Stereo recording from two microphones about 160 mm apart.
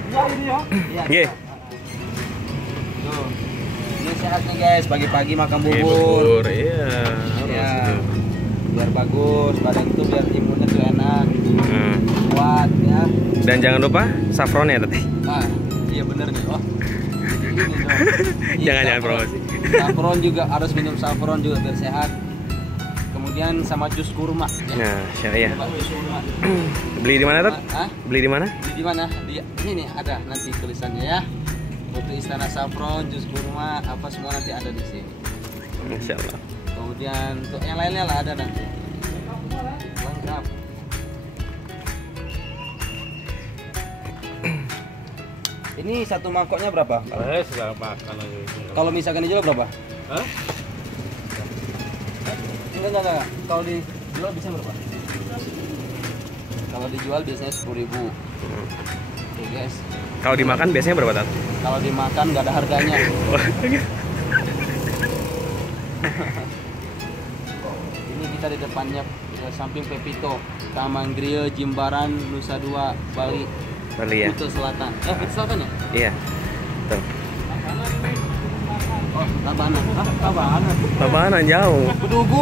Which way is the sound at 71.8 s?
5° right (ahead or behind).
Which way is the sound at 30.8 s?
Centre (ahead or behind).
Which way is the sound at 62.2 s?
5° right (ahead or behind).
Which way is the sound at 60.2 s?
10° right (ahead or behind).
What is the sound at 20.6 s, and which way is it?
Speech, centre (ahead or behind).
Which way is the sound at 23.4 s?
10° right (ahead or behind).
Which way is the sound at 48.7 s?
60° right (ahead or behind).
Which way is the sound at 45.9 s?
55° right (ahead or behind).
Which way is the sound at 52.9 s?
35° right (ahead or behind).